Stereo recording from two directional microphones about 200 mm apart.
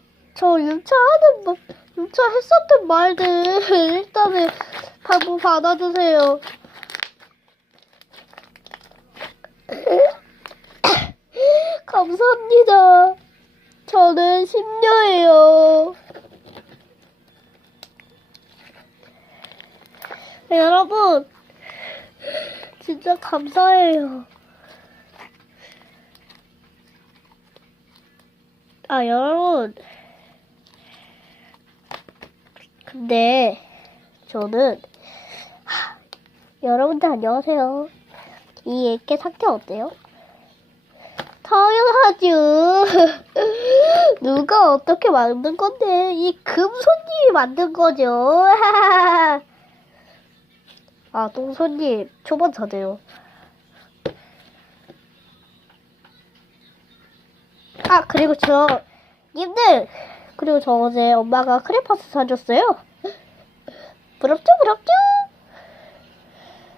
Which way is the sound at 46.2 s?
5° left (ahead or behind).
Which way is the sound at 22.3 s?
15° left (ahead or behind).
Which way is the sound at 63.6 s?
5° left (ahead or behind).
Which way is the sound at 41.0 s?
15° left (ahead or behind).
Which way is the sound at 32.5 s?
Centre (ahead or behind).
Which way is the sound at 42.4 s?
5° left (ahead or behind).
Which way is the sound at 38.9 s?
10° left (ahead or behind).